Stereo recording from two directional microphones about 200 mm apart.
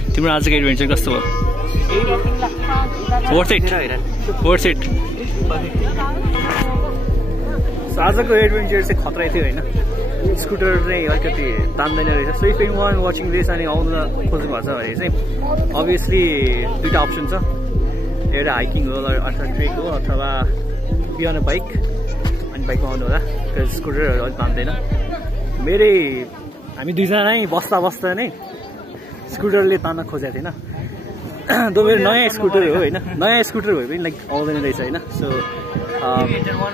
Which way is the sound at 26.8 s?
30° right (ahead or behind).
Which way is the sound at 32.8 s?
10° right (ahead or behind).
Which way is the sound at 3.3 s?
5° left (ahead or behind).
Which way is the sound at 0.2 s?
5° left (ahead or behind).